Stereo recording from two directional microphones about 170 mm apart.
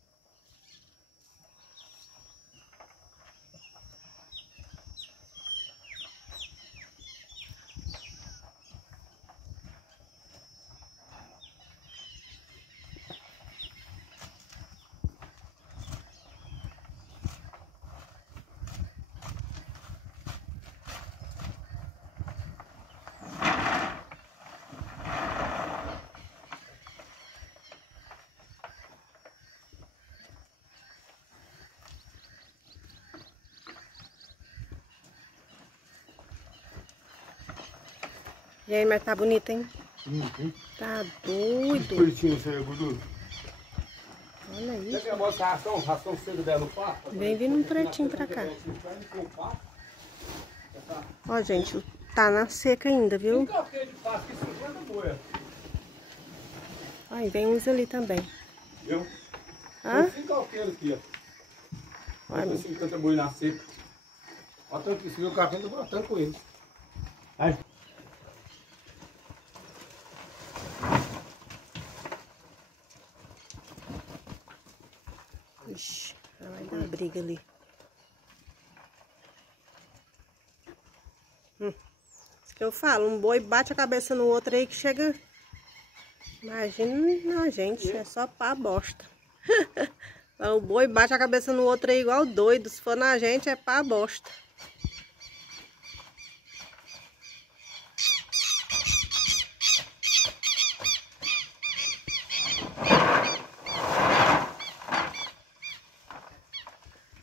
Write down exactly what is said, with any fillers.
E aí, mas tá bonito, hein? Uhum. Tá doido. Bonitinho isso aí, Gudu. Olha isso. Você quer mostrar a ração? Ração cedo dela no pasto? Vem vindo um pretinho pra cá. Ó, gente, tá na seca ainda, viu? Aí, vem uns ali também. Viu? Hã? Tem cinco alqueiros aqui, ó. Olha, cinquenta boi na seca. Olha tanto que esse meu café tá botando com eles. Aí. Ixi, vai dar briga ali. Hum. Isso que eu falo, um boi bate a cabeça no outro aí que chega. Imagina a gente, é só pá bosta. O boi bate a cabeça no outro aí igual doido. Se for na gente, é pá bosta.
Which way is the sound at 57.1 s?
10° right (ahead or behind).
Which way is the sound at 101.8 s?
55° left (ahead or behind).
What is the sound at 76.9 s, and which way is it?
Speech, 15° right (ahead or behind).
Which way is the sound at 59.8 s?
5° right (ahead or behind).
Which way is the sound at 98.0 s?
20° left (ahead or behind).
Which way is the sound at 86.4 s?
10° right (ahead or behind).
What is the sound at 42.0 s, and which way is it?
Speech, 15° right (ahead or behind).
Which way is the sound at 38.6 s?
5° right (ahead or behind).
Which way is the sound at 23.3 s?
Centre (ahead or behind).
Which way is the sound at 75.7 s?
20° right (ahead or behind).